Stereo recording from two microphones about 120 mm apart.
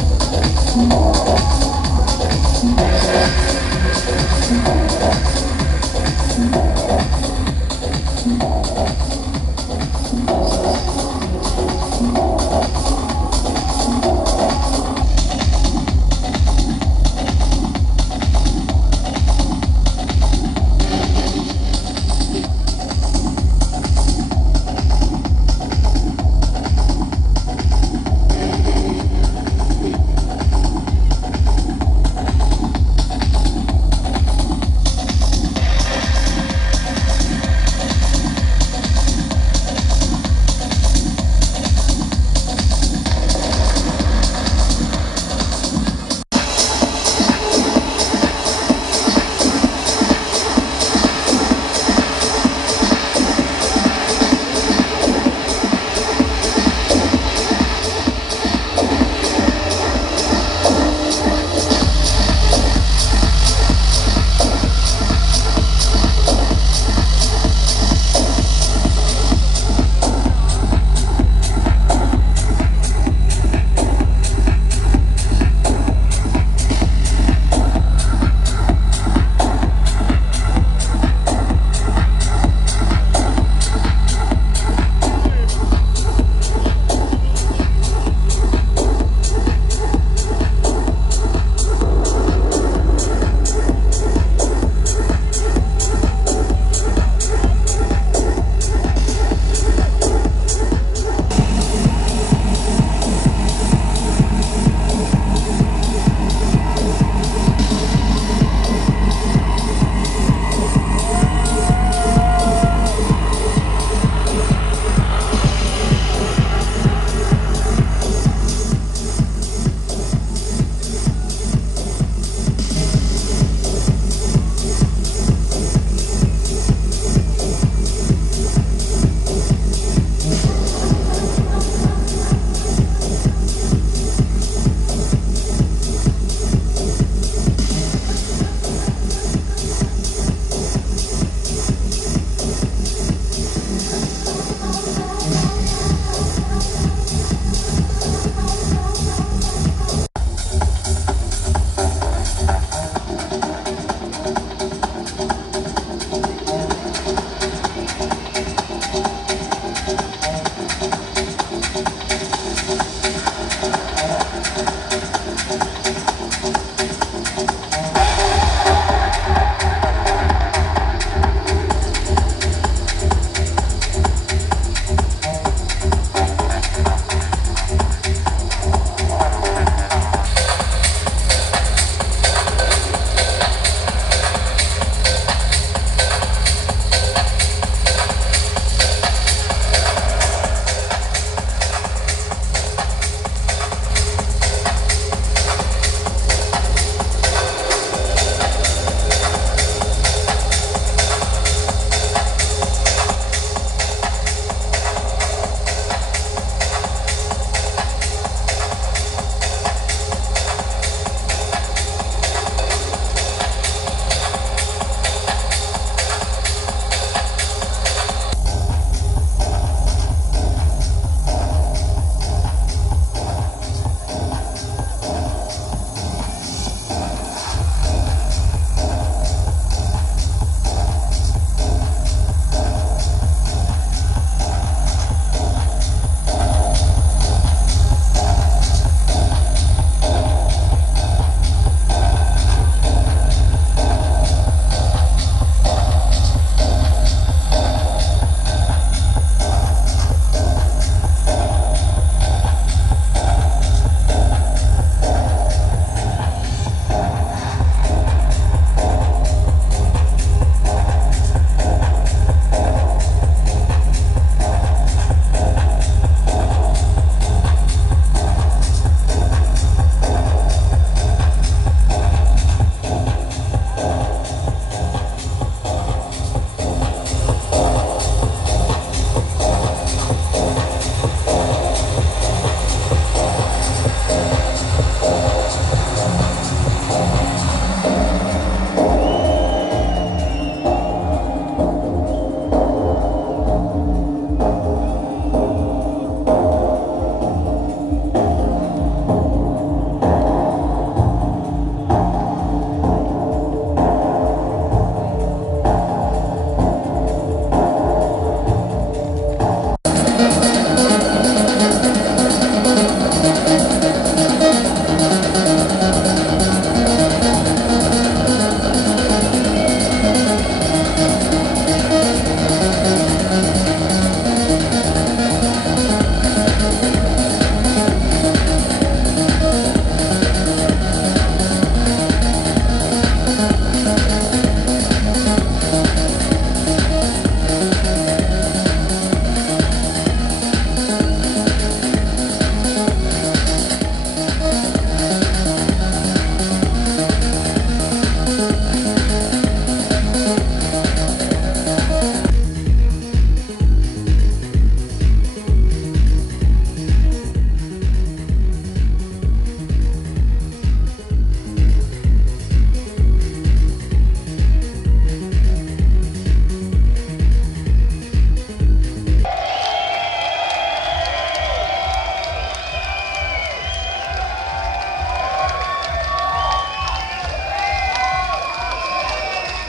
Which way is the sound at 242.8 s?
20° left (ahead or behind).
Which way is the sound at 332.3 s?
45° right (ahead or behind).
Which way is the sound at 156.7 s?
Centre (ahead or behind).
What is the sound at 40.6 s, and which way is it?
Music, 5° left (ahead or behind).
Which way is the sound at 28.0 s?
25° right (ahead or behind).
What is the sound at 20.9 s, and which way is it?
Music, centre (ahead or behind).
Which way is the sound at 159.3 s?
5° left (ahead or behind).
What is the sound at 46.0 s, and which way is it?
Music, 40° right (ahead or behind).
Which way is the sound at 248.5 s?
20° left (ahead or behind).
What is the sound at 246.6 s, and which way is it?
Music, 10° left (ahead or behind).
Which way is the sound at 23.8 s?
30° right (ahead or behind).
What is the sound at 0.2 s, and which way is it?
Music, 10° left (ahead or behind).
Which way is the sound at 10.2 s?
10° left (ahead or behind).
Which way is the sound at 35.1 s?
5° left (ahead or behind).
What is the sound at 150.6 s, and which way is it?
Music, 15° right (ahead or behind).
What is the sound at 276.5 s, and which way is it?
Music, 45° left (ahead or behind).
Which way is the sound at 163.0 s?
Centre (ahead or behind).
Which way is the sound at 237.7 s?
25° left (ahead or behind).